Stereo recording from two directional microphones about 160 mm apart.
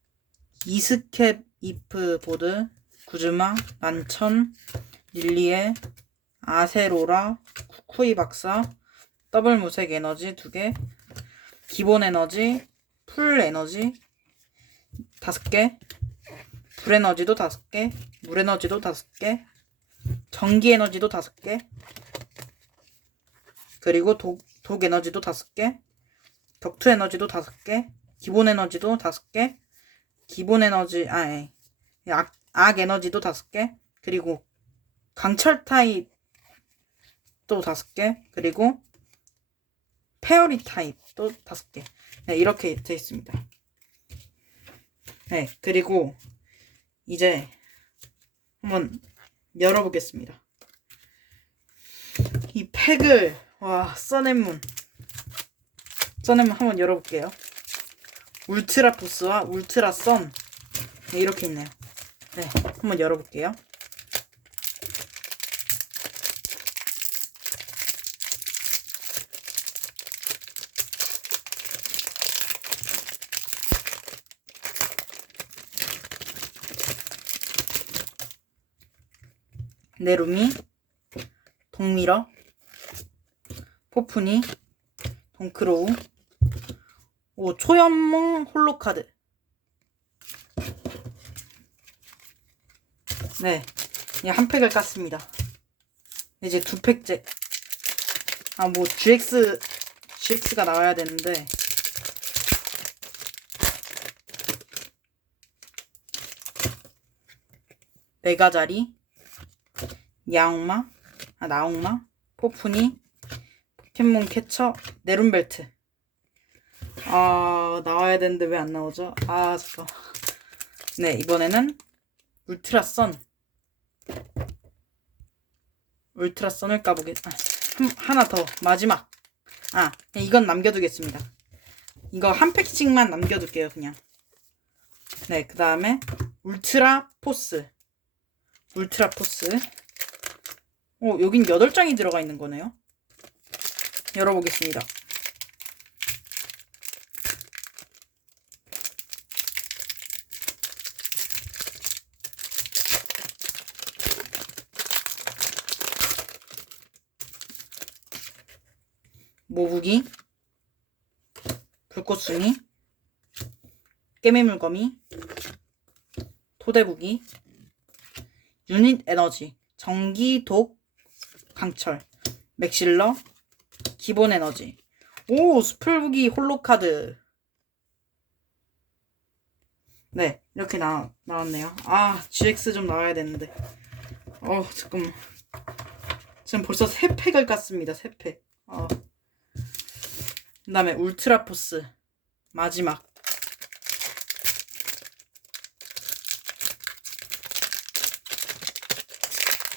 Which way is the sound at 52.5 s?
35° right (ahead or behind).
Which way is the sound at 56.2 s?
25° right (ahead or behind).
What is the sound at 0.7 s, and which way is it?
Speech, 25° right (ahead or behind).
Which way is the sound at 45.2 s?
35° right (ahead or behind).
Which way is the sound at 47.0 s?
45° right (ahead or behind).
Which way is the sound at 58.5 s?
20° right (ahead or behind).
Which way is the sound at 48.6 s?
45° right (ahead or behind).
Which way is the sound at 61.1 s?
25° right (ahead or behind).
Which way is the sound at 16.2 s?
Centre (ahead or behind).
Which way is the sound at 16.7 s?
20° right (ahead or behind).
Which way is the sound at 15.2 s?
30° right (ahead or behind).